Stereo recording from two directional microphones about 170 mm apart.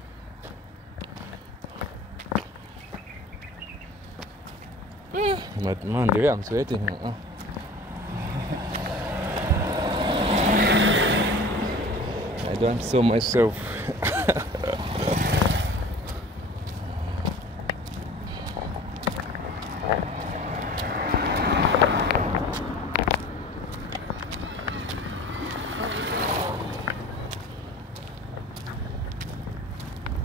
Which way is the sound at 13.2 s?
15° right (ahead or behind).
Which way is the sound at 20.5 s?
55° right (ahead or behind).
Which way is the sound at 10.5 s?
80° right.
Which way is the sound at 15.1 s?
80° right.